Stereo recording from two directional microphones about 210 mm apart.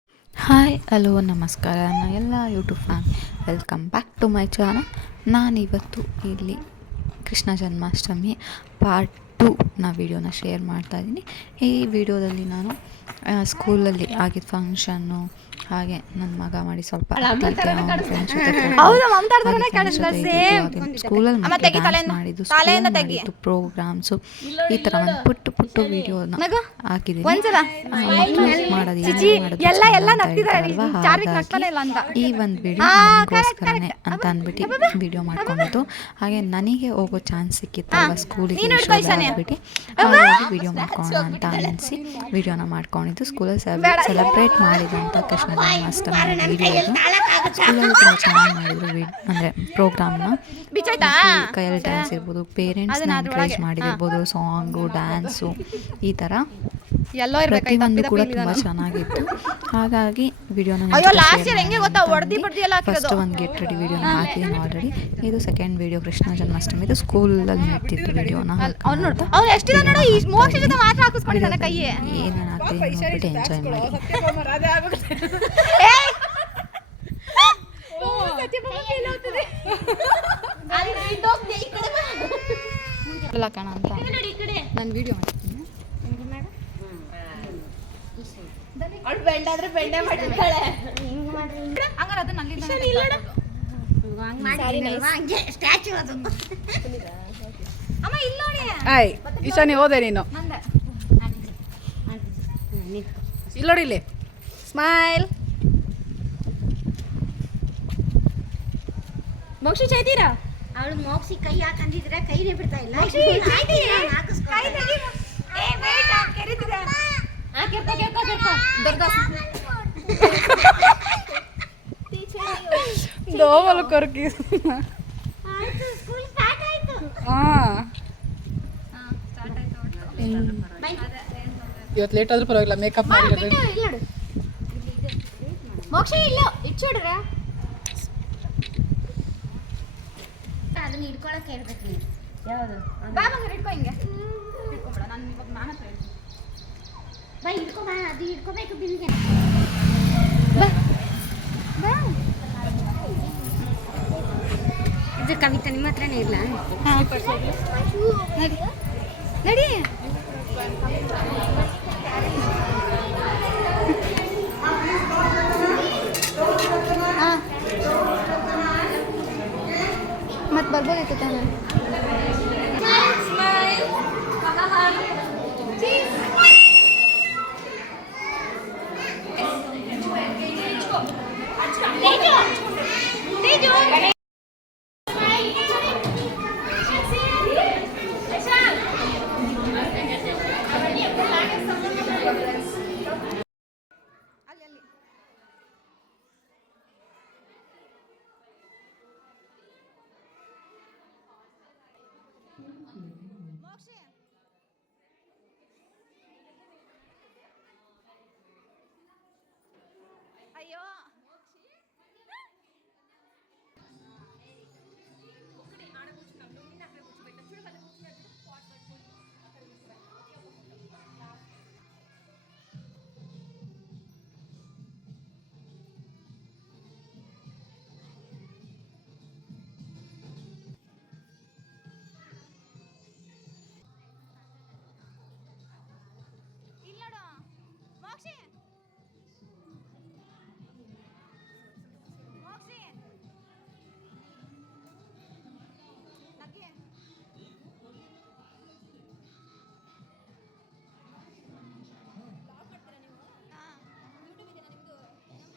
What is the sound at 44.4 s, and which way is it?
Speech, 45° left (ahead or behind).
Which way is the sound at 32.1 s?
40° left (ahead or behind).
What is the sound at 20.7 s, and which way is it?
Speech, 45° left (ahead or behind).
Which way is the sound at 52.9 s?
5° right (ahead or behind).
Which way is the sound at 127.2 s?
10° right (ahead or behind).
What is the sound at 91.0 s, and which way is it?
Speech, 30° right (ahead or behind).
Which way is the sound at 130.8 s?
60° right (ahead or behind).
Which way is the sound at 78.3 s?
35° right (ahead or behind).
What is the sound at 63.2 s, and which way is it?
Speech, 45° left (ahead or behind).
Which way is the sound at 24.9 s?
20° left (ahead or behind).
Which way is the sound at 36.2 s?
45° left (ahead or behind).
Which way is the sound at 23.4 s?
45° left (ahead or behind).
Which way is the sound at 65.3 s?
40° left (ahead or behind).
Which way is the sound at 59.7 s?
50° left (ahead or behind).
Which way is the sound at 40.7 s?
15° left (ahead or behind).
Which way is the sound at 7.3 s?
45° left (ahead or behind).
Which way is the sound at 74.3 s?
45° left (ahead or behind).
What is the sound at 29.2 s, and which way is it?
A child's voice, 5° right (ahead or behind).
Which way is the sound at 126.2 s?
60° right (ahead or behind).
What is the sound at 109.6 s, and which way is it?
Speech, 50° left (ahead or behind).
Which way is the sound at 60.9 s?
15° right (ahead or behind).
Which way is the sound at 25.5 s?
45° left (ahead or behind).